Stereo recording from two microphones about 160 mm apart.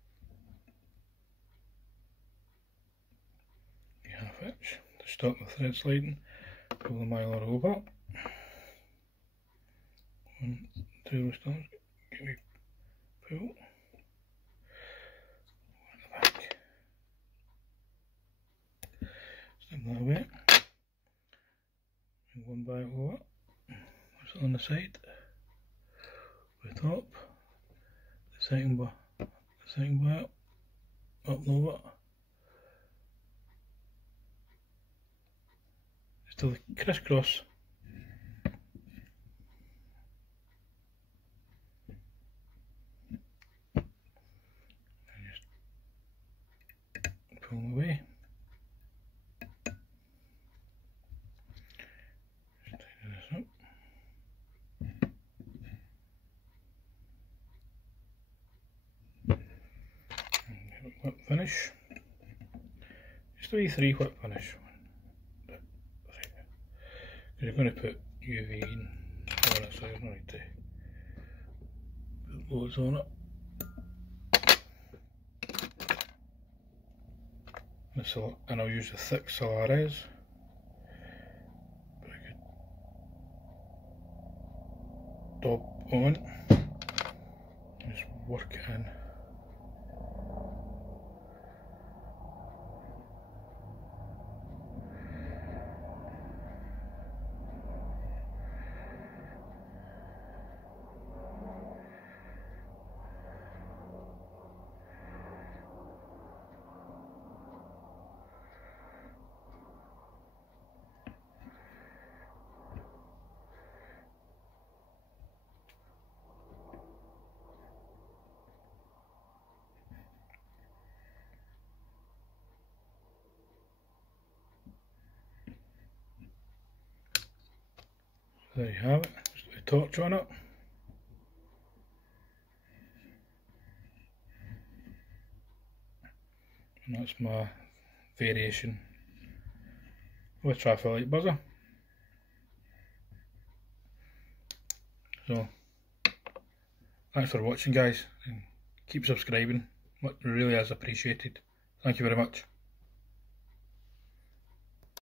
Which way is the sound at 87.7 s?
20° right (ahead or behind).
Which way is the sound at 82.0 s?
15° right (ahead or behind).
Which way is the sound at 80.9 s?
10° right (ahead or behind).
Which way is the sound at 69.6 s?
15° right (ahead or behind).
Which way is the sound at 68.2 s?
5° right (ahead or behind).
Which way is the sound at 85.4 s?
15° right (ahead or behind).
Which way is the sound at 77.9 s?
25° right (ahead or behind).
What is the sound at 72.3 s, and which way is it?
Speech, 30° right (ahead or behind).